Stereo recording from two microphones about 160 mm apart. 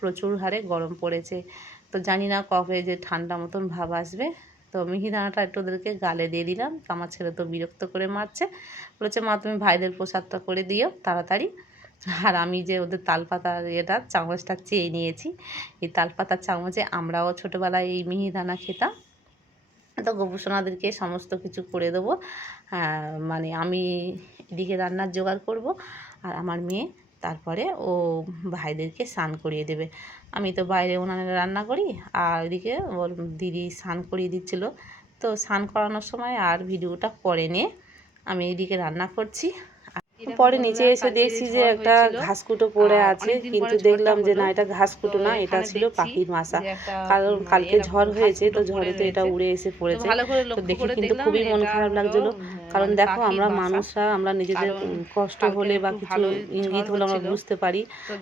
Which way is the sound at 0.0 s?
15° right (ahead or behind).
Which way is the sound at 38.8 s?
20° right (ahead or behind).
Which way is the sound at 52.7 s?
10° right (ahead or behind).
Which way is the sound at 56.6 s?
15° right (ahead or behind).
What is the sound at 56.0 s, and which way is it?
Speech, 5° left (ahead or behind).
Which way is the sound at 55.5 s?
10° right (ahead or behind).